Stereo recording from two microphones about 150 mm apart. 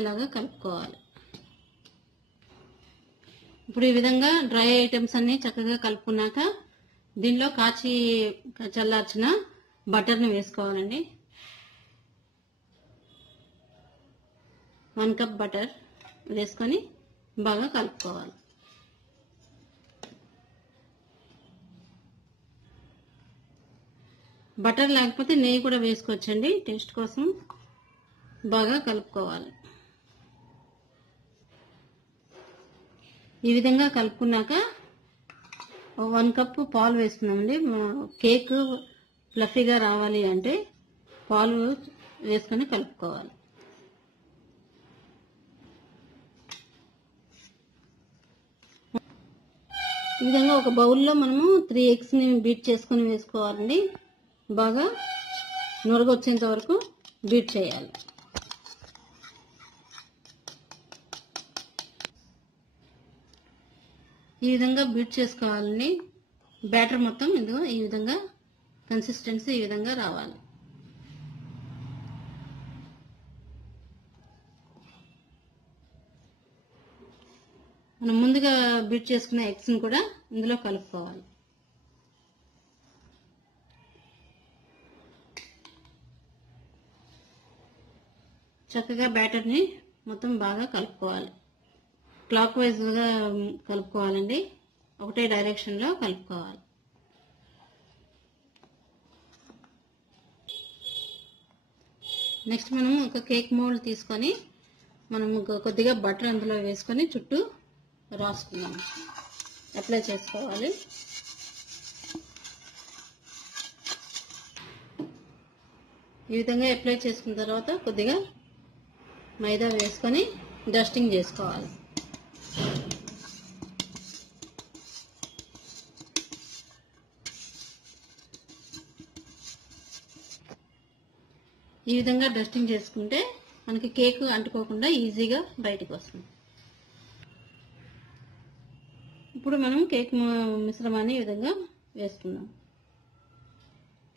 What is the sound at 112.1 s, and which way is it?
Dishes, 10° left (ahead or behind).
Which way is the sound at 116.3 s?
55° right (ahead or behind).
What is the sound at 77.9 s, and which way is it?
Speech, 60° right (ahead or behind).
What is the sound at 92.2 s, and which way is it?
Speech, 55° right (ahead or behind).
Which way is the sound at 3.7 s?
50° right (ahead or behind).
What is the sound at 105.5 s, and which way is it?
Speech, 55° right (ahead or behind).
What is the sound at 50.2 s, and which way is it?
Speech, 40° right (ahead or behind).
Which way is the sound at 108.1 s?
50° right (ahead or behind).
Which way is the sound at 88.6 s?
55° right (ahead or behind).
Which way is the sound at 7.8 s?
45° right (ahead or behind).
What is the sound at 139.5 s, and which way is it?
Speech, 45° right (ahead or behind).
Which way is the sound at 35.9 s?
40° right (ahead or behind).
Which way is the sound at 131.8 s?
45° right (ahead or behind).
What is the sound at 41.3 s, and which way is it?
Speech, 40° right (ahead or behind).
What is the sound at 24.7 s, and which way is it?
Speech, 50° right (ahead or behind).